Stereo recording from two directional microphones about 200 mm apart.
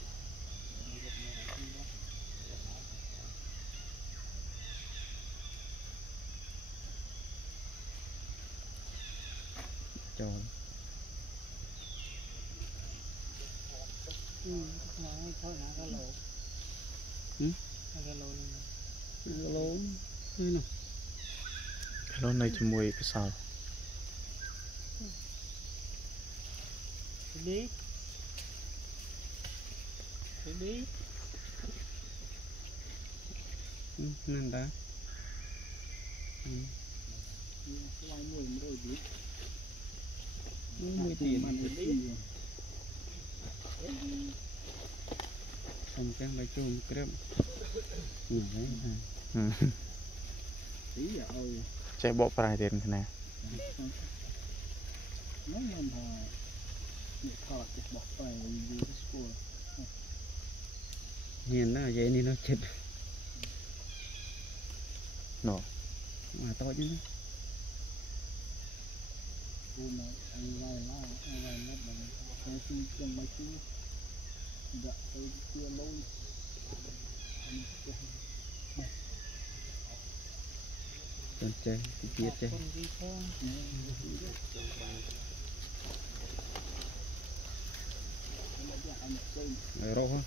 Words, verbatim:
tròn ừ thôi là cái lỗ ừ cái lỗ cái lỗ đây nè cái lỗ này cho mùi cái sao đi đi ừ nên đã ừ mười tiền xong cái bài chôm cái chạy bộ phải tiền thế này nói làm hà nhiệt thọt bỏ phải nhìn nó vậy nên nó chết nổ mà to chứ nó anh lại lá anh lại mất bằng cái gì trong máy tính đã tôi chưa lâu con chơi thì biết chơi rõ không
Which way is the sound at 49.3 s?
15° left (ahead or behind).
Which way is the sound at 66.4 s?
55° left (ahead or behind).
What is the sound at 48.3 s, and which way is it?
Speech, 55° left (ahead or behind).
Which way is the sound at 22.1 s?
5° left (ahead or behind).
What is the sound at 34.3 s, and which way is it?
Speech, 60° left (ahead or behind).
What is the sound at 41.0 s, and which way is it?
Speech, 60° left (ahead or behind).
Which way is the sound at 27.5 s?
35° right (ahead or behind).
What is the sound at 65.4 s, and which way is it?
Speech, 15° left (ahead or behind).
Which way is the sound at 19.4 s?
55° left (ahead or behind).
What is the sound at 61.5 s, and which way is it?
Speech, 60° left (ahead or behind).